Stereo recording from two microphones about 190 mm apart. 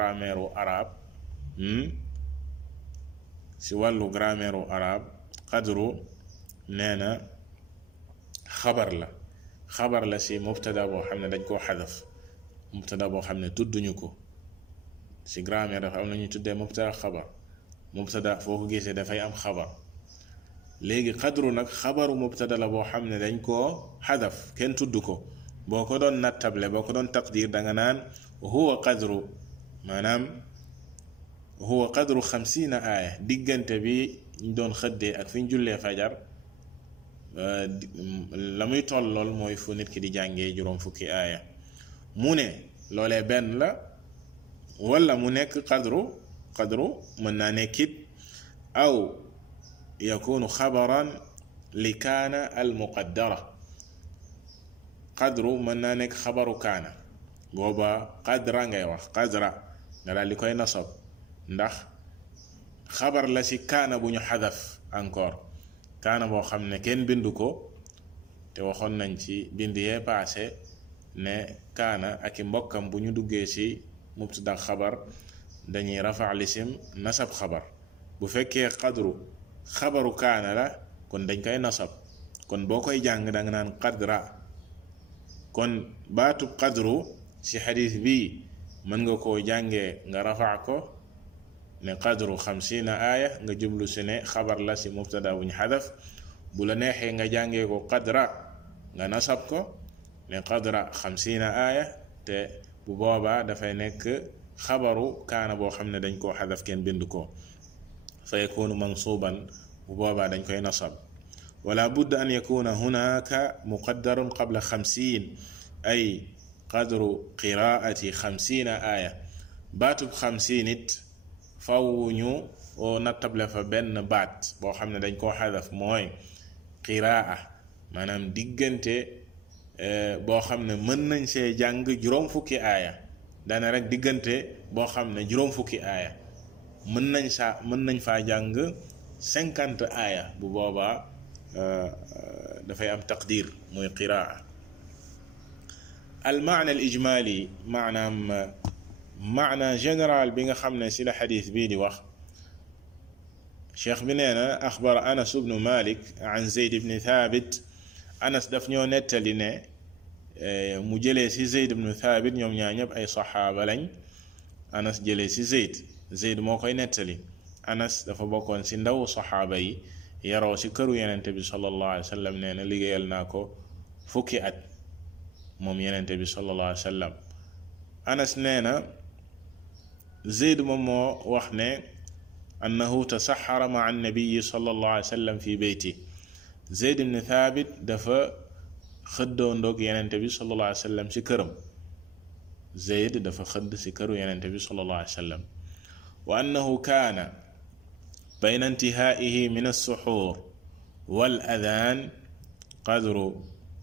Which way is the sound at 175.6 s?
40° right (ahead or behind).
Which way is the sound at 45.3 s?
50° right (ahead or behind).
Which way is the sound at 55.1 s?
45° right (ahead or behind).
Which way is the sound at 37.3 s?
45° right (ahead or behind).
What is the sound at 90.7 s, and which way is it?
A man's voice, 45° right (ahead or behind).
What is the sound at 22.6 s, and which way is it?
A man's voice, 45° right (ahead or behind).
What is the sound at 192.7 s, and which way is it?
A man's voice, 45° right (ahead or behind).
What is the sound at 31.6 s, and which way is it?
A man's voice, 45° right (ahead or behind).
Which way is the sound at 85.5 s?
45° right (ahead or behind).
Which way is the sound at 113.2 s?
50° right (ahead or behind).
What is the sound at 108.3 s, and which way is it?
A man's voice, 50° right (ahead or behind).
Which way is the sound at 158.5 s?
40° right (ahead or behind).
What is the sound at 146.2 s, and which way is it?
A man's voice, 45° right (ahead or behind).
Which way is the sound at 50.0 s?
50° right (ahead or behind).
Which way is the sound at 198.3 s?
45° right (ahead or behind).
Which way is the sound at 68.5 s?
50° right (ahead or behind).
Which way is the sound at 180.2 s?
45° right (ahead or behind).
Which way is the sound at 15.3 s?
45° right (ahead or behind).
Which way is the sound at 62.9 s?
45° right (ahead or behind).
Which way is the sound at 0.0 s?
45° right (ahead or behind).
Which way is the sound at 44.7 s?
50° right (ahead or behind).